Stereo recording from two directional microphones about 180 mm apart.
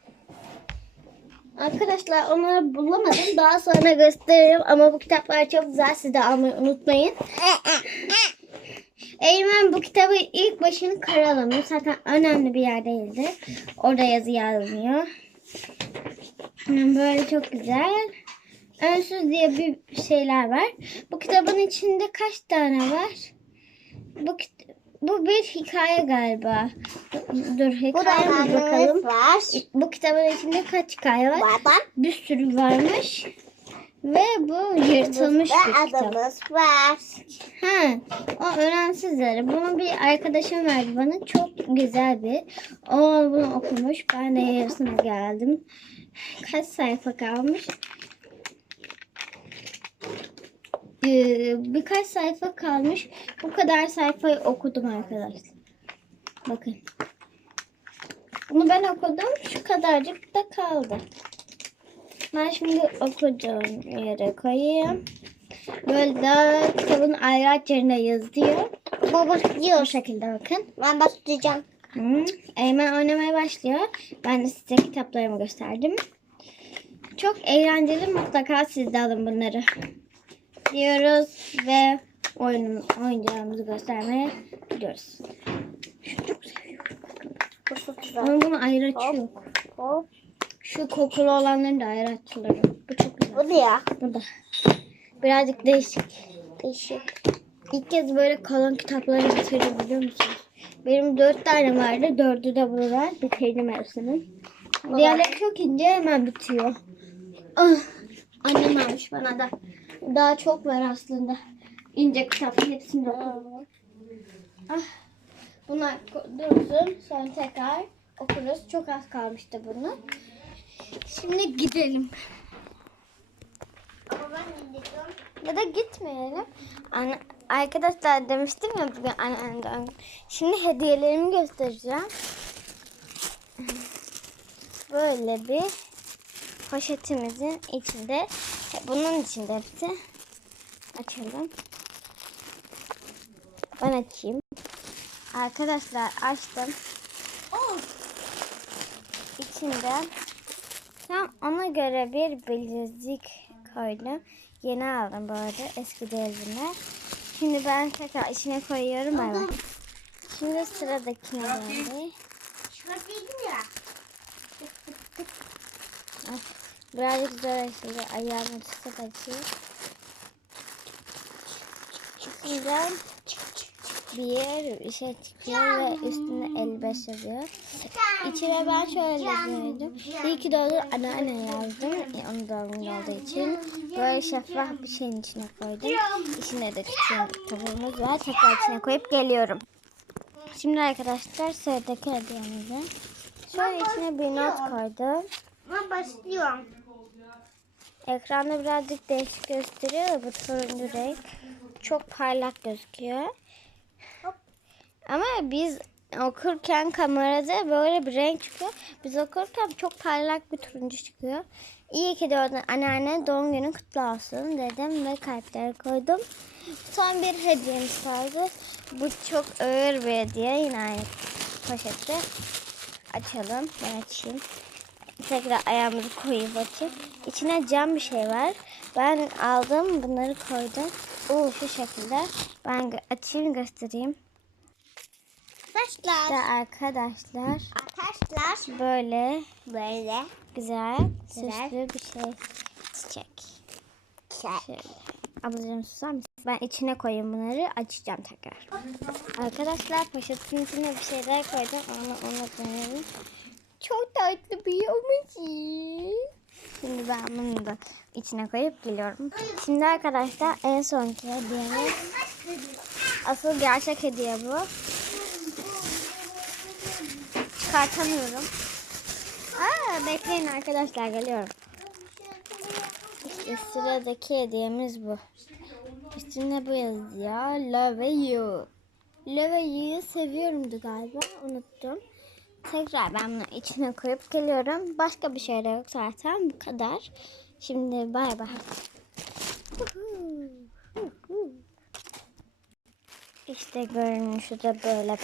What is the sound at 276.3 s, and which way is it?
A woman's voice, 25° left (ahead or behind).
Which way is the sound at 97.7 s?
5° left (ahead or behind).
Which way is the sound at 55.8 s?
10° right (ahead or behind).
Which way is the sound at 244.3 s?
10° right (ahead or behind).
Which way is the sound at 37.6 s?
Centre (ahead or behind).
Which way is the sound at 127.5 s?
Centre (ahead or behind).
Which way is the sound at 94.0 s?
Centre (ahead or behind).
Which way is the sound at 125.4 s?
25° left (ahead or behind).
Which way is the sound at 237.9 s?
15° right (ahead or behind).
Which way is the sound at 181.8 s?
20° left (ahead or behind).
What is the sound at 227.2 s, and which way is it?
Speech, centre (ahead or behind).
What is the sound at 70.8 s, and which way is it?
A woman's voice, 35° right (ahead or behind).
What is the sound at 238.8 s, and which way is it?
Speech, 5° left (ahead or behind).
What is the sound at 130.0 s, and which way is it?
Speech, 35° left (ahead or behind).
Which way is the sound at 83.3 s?
5° left (ahead or behind).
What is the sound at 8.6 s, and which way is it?
A child's voice, 5° left (ahead or behind).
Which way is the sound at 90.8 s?
10° left (ahead or behind).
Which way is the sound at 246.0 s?
15° left (ahead or behind).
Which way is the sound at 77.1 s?
5° left (ahead or behind).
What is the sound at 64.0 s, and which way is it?
Speech, 5° left (ahead or behind).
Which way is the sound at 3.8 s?
15° left (ahead or behind).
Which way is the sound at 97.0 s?
5° right (ahead or behind).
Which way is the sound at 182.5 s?
20° left (ahead or behind).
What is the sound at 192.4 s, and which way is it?
Speech, 35° left (ahead or behind).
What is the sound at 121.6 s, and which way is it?
Speech, 60° left (ahead or behind).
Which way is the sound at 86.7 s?
Centre (ahead or behind).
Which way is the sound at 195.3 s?
Centre (ahead or behind).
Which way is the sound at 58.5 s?
10° left (ahead or behind).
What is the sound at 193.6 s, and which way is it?
A child's voice, 10° left (ahead or behind).